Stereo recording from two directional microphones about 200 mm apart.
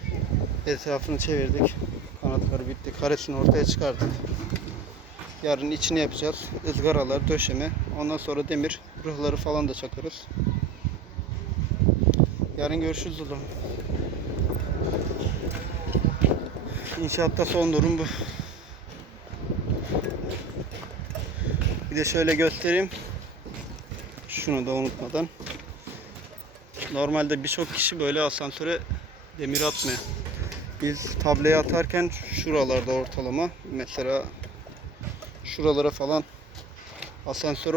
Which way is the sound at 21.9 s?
15° right (ahead or behind).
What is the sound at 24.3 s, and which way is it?
Speech, 10° right (ahead or behind).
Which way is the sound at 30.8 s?
15° right (ahead or behind).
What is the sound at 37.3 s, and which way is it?
Speech, 5° right (ahead or behind).